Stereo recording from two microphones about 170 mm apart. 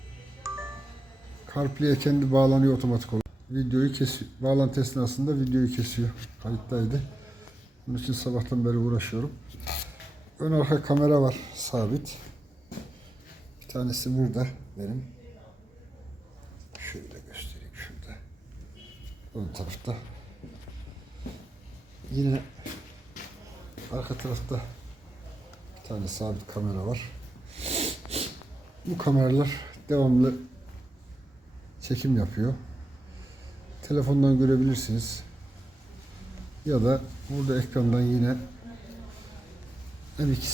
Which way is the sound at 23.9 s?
15° right (ahead or behind).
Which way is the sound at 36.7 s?
20° right (ahead or behind).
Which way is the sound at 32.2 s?
20° right (ahead or behind).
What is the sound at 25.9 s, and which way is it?
Speech, 25° right (ahead or behind).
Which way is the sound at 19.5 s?
35° right (ahead or behind).